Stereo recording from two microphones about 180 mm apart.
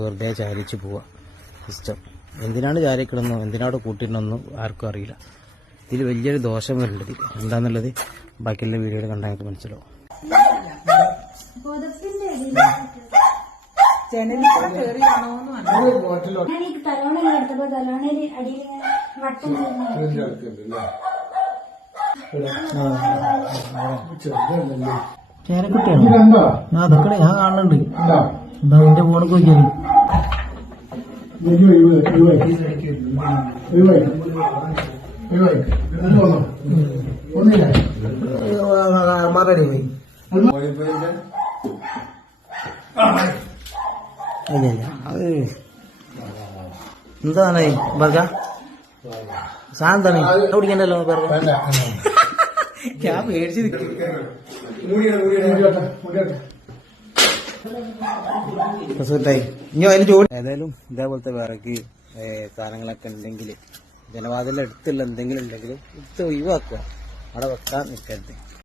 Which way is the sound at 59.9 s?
Centre (ahead or behind).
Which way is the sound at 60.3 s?
15° left (ahead or behind).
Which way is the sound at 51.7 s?
Centre (ahead or behind).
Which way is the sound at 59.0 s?
15° left (ahead or behind).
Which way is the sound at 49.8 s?
5° right (ahead or behind).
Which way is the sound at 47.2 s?
10° right (ahead or behind).